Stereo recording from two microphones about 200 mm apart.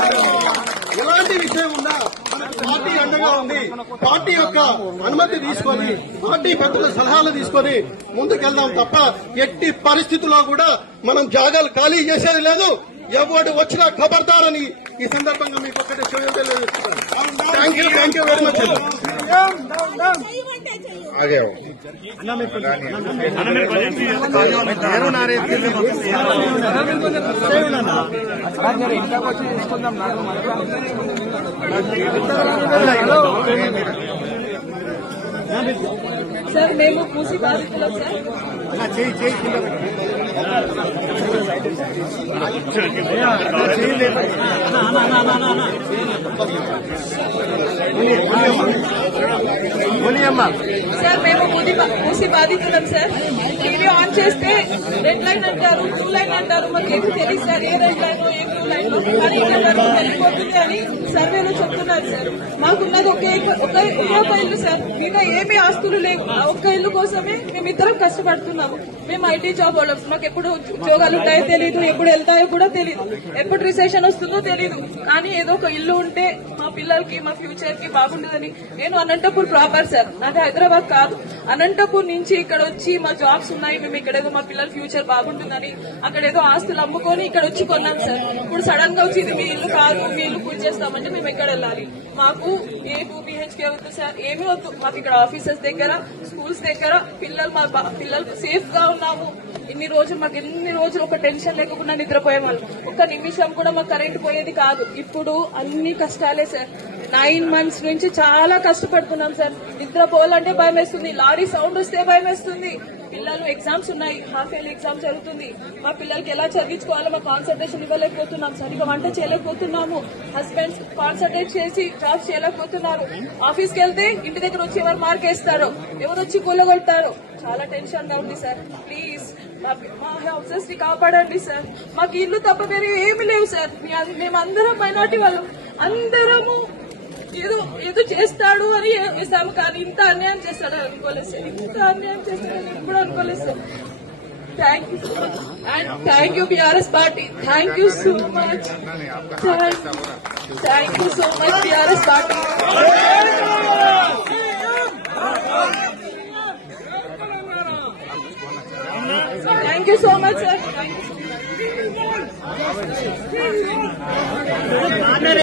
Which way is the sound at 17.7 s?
50° left (ahead or behind).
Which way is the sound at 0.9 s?
50° left (ahead or behind).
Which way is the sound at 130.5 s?
50° left (ahead or behind).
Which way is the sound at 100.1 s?
55° left (ahead or behind).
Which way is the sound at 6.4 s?
55° left (ahead or behind).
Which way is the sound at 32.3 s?
15° left (ahead or behind).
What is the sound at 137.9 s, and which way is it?
A woman's voice, 50° left (ahead or behind).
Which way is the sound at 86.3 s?
55° left (ahead or behind).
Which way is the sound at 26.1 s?
Centre (ahead or behind).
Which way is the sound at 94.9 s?
55° left (ahead or behind).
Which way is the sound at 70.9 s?
45° left (ahead or behind).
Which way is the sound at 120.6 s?
50° left (ahead or behind).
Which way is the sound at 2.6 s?
45° left (ahead or behind).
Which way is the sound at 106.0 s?
50° left (ahead or behind).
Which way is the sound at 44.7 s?
25° left (ahead or behind).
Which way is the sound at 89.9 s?
50° right (ahead or behind).